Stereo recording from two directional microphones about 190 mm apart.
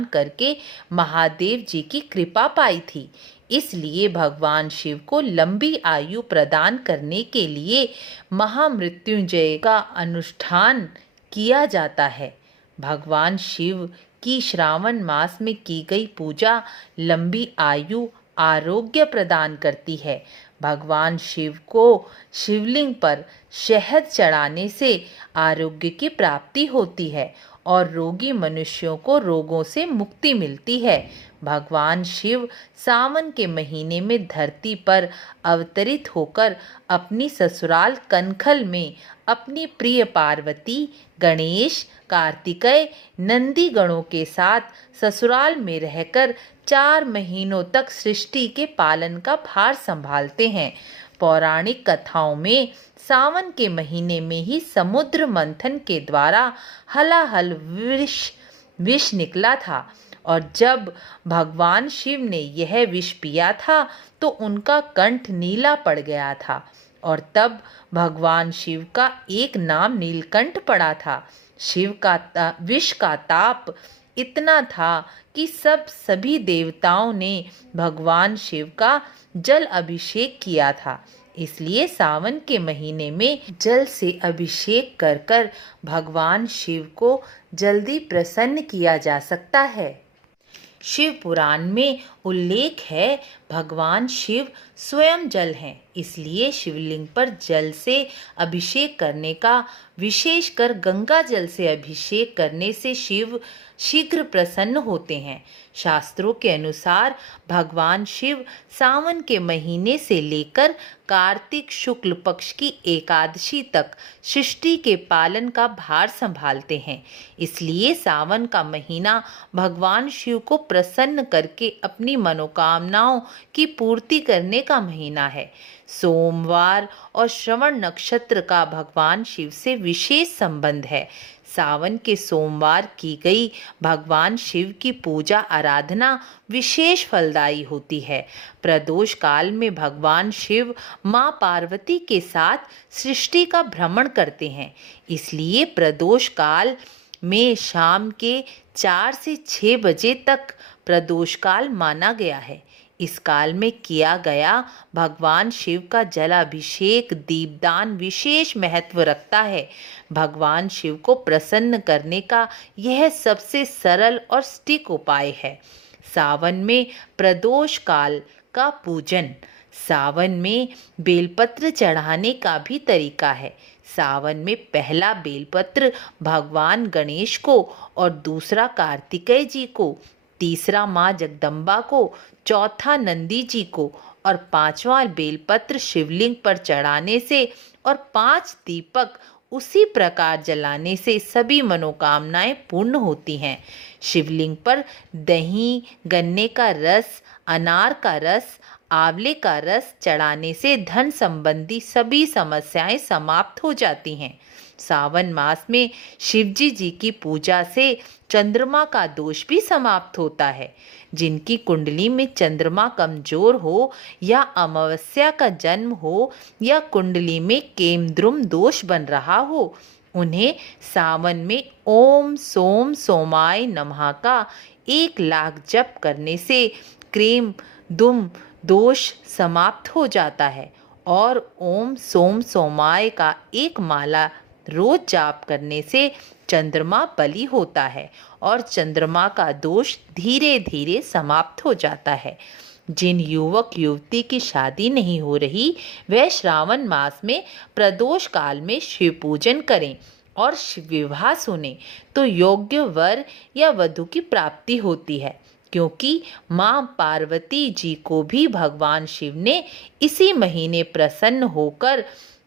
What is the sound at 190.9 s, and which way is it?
A woman's voice, 40° right (ahead or behind).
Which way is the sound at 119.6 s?
40° right (ahead or behind).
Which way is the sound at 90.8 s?
35° right (ahead or behind).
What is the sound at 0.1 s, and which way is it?
Speech, 25° right (ahead or behind).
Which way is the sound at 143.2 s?
45° right (ahead or behind).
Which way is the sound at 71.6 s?
20° right (ahead or behind).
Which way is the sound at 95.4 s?
30° right (ahead or behind).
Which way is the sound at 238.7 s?
40° right (ahead or behind).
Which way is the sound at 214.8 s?
40° right (ahead or behind).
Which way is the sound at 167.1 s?
40° right (ahead or behind).